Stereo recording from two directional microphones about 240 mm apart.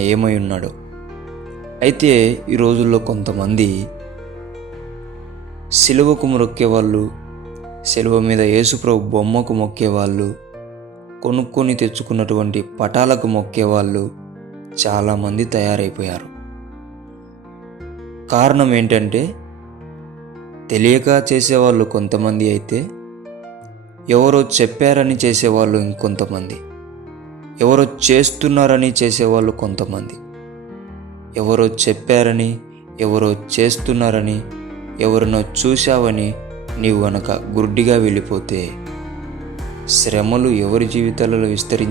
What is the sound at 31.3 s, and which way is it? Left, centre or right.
Speech, right.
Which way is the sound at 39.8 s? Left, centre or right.
Right.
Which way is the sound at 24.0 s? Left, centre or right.
Right.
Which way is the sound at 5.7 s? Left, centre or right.
Right.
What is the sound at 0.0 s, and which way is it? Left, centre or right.
Speech, right.